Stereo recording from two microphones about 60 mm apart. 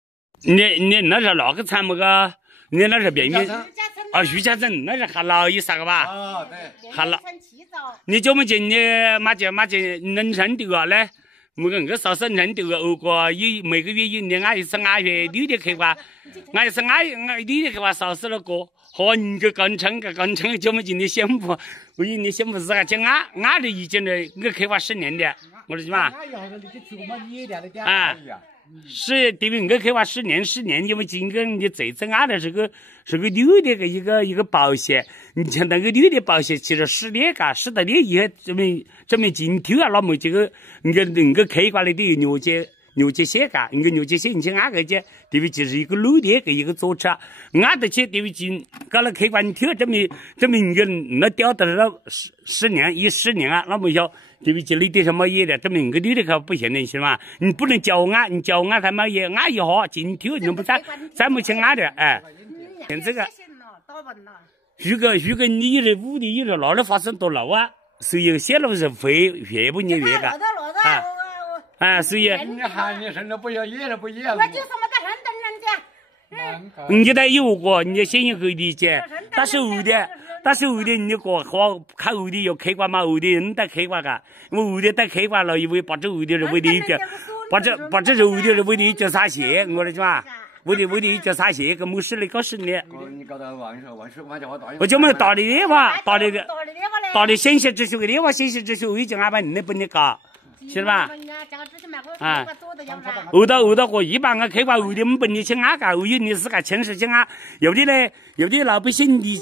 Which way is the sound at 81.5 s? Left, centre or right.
Right.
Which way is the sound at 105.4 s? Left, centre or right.
Right.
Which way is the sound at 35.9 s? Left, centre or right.
Left.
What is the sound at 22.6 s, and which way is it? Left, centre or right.
Speech, right.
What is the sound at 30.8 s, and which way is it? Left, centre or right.
Speech, left.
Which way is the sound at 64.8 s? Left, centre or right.
Right.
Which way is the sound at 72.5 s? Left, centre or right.
Centre.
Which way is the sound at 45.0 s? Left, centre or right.
Left.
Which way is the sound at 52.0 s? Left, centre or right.
Right.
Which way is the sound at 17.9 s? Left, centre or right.
Centre.